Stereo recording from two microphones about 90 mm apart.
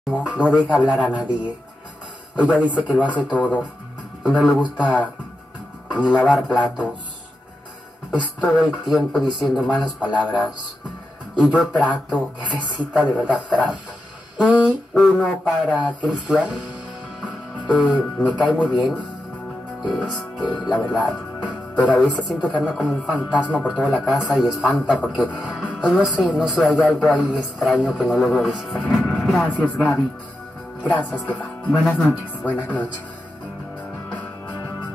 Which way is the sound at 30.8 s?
15° left (ahead or behind).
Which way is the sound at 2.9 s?
15° left (ahead or behind).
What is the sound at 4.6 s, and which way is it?
Speech, 10° right (ahead or behind).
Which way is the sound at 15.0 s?
5° left (ahead or behind).